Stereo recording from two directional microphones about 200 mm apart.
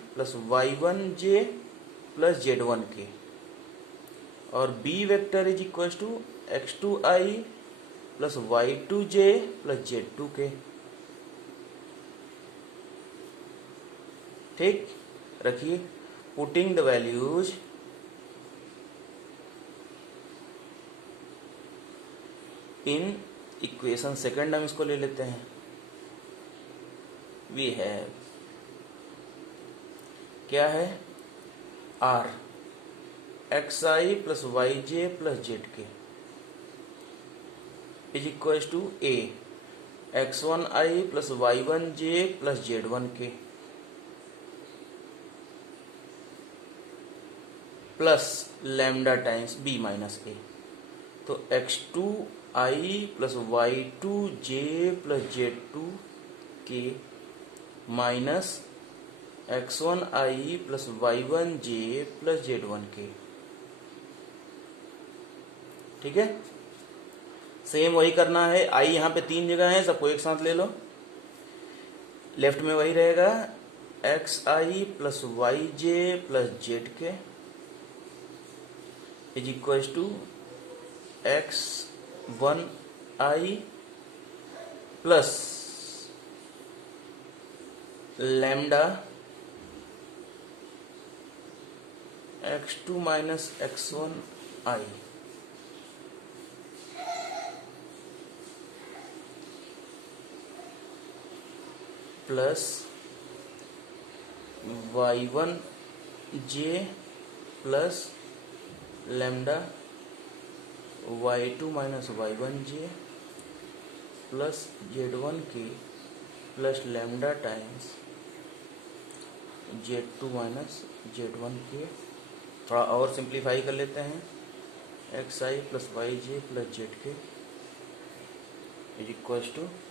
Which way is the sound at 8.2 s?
20° left (ahead or behind).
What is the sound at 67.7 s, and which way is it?
Speech, 20° left (ahead or behind).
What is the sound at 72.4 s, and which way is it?
Speech, 20° left (ahead or behind).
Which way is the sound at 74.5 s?
20° left (ahead or behind).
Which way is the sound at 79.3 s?
20° left (ahead or behind).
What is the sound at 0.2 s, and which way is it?
Speech, 15° left (ahead or behind).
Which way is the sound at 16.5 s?
15° left (ahead or behind).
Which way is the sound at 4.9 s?
20° left (ahead or behind).